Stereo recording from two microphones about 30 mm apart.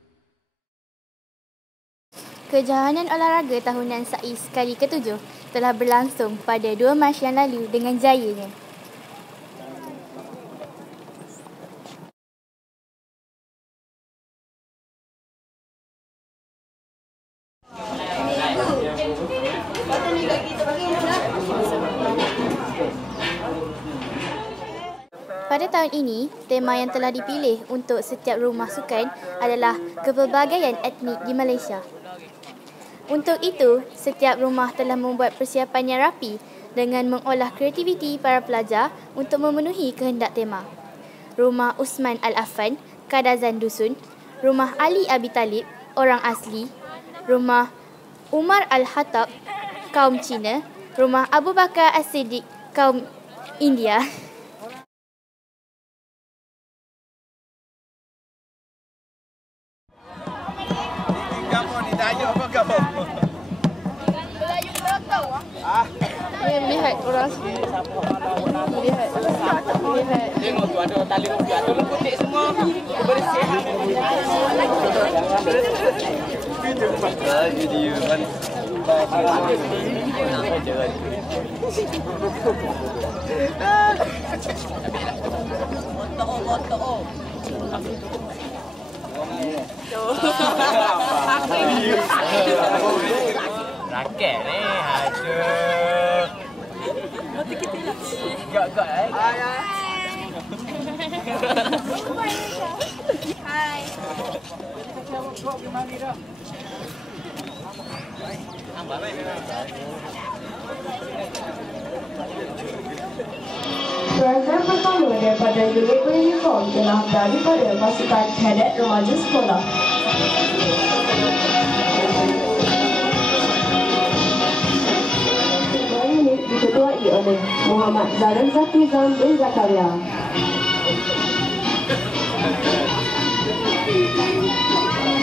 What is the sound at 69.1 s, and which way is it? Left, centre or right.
Chatter, centre.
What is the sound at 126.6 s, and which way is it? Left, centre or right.
Speech, left.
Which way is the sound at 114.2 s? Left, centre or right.
Centre.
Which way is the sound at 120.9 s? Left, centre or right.
Left.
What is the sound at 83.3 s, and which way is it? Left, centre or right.
Speech, centre.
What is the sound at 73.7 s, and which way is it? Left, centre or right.
Chatter, centre.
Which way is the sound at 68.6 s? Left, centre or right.
Centre.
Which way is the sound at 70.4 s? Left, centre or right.
Centre.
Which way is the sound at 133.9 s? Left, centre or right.
Left.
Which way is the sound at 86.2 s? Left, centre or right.
Centre.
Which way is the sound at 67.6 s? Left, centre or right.
Centre.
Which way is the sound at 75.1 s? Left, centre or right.
Centre.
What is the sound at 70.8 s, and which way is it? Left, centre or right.
Speech, centre.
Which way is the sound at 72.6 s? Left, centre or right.
Centre.